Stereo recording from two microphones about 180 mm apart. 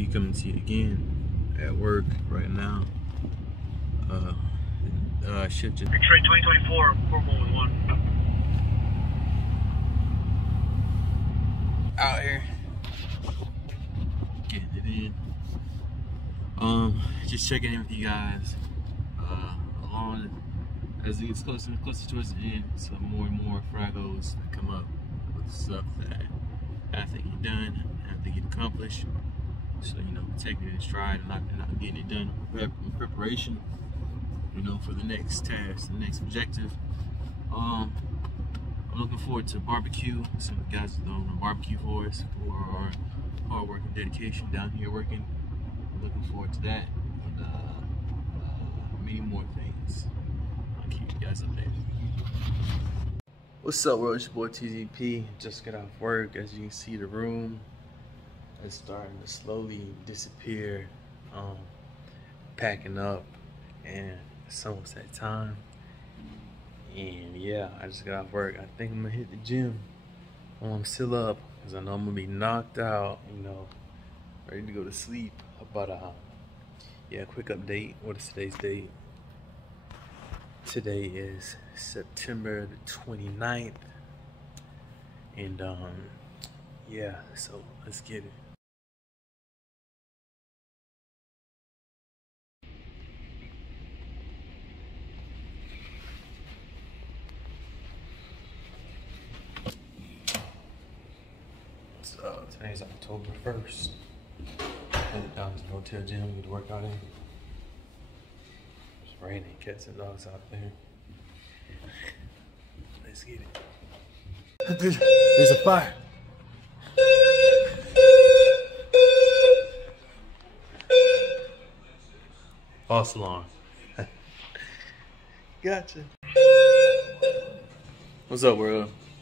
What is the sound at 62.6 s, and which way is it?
Speech, 10° right (ahead or behind).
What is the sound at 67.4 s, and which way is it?
Speech, 20° right (ahead or behind).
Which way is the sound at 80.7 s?
25° right (ahead or behind).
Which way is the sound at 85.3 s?
10° right (ahead or behind).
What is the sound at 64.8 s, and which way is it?
Speech, 10° right (ahead or behind).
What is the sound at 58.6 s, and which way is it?
A man's voice, 15° left (ahead or behind).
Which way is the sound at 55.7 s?
Centre (ahead or behind).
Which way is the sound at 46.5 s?
15° right (ahead or behind).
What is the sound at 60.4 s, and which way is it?
Speech, 5° left (ahead or behind).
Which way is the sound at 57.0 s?
10° left (ahead or behind).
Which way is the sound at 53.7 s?
15° right (ahead or behind).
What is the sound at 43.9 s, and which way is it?
Speech, 10° right (ahead or behind).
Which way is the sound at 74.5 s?
10° right (ahead or behind).